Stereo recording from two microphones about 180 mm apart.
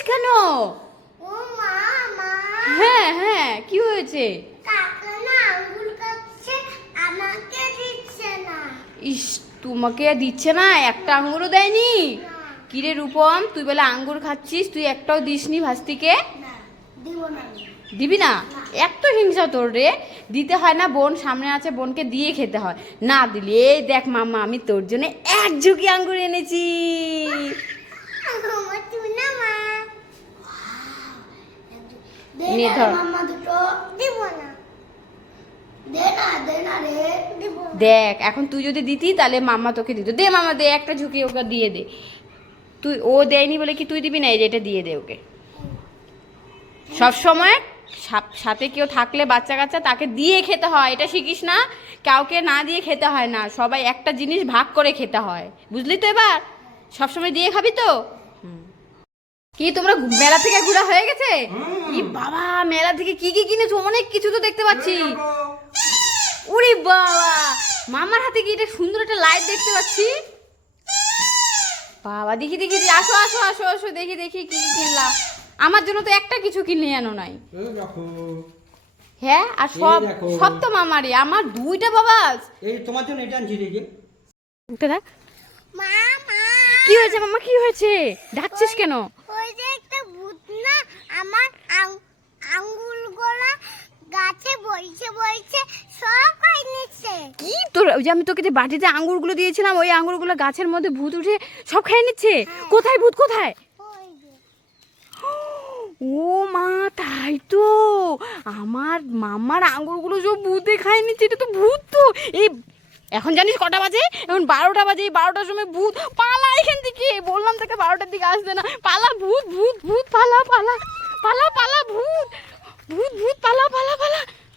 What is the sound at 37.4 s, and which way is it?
A woman's voice, centre (ahead or behind).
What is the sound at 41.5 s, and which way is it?
Speech, 25° right (ahead or behind).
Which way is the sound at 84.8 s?
Centre (ahead or behind).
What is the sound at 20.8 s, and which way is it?
A woman's voice, centre (ahead or behind).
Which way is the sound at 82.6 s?
25° right (ahead or behind).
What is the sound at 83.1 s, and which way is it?
A man's voice, 30° right (ahead or behind).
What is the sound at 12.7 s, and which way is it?
A woman's voice, centre (ahead or behind).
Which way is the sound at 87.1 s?
Centre (ahead or behind).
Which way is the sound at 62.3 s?
Centre (ahead or behind).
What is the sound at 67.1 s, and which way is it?
Speech, 15° right (ahead or behind).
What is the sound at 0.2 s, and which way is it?
A child's voice, 10° right (ahead or behind).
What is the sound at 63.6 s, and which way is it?
Speech, 10° right (ahead or behind).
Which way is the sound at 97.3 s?
Centre (ahead or behind).